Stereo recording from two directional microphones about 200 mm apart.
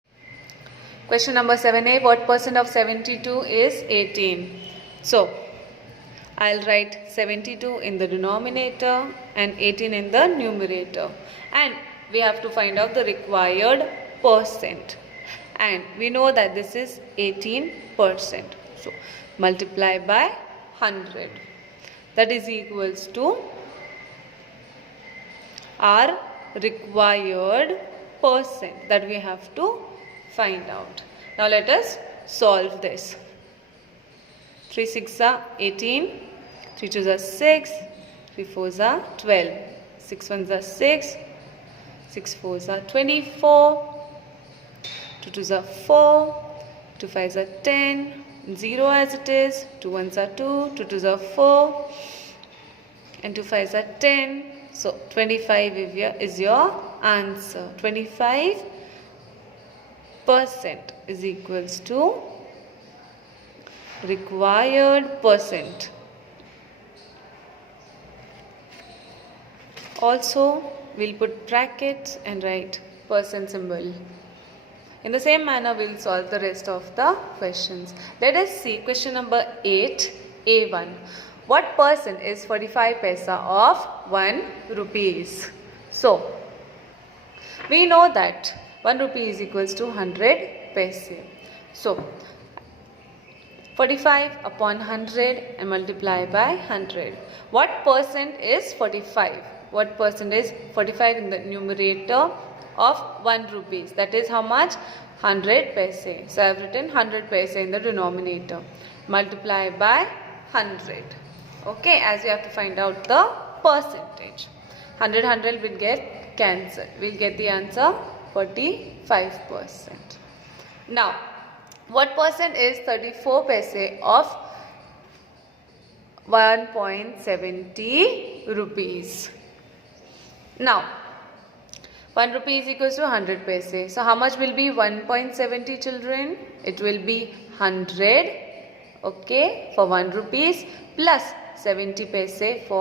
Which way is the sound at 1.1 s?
20° right (ahead or behind).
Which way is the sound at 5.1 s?
40° right (ahead or behind).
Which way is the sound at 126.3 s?
15° right (ahead or behind).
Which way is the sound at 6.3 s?
40° right (ahead or behind).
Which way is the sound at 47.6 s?
35° right (ahead or behind).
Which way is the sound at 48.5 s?
35° right (ahead or behind).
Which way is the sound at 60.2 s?
40° right (ahead or behind).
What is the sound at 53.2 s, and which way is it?
A woman's voice, 35° right (ahead or behind).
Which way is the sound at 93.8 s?
20° right (ahead or behind).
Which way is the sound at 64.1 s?
35° right (ahead or behind).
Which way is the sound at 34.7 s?
35° right (ahead or behind).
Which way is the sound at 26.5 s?
35° right (ahead or behind).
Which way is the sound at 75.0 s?
25° right (ahead or behind).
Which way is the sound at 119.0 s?
20° right (ahead or behind).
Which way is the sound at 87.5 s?
15° right (ahead or behind).